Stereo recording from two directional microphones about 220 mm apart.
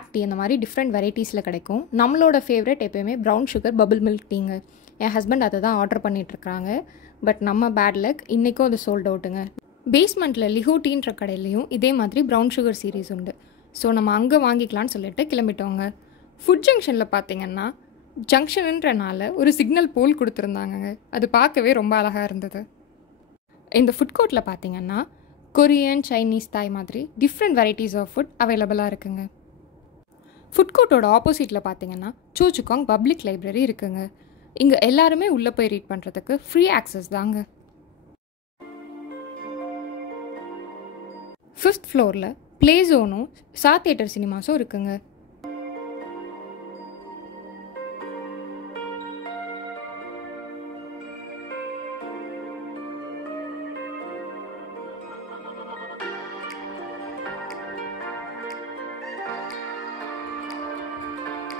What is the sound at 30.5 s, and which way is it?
Speech, 45° left (ahead or behind).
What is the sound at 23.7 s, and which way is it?
A woman's voice, 45° left (ahead or behind).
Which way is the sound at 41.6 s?
45° left (ahead or behind).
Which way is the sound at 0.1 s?
40° left (ahead or behind).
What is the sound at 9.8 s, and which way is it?
Speech, 50° left (ahead or behind).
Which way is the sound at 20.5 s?
45° left (ahead or behind).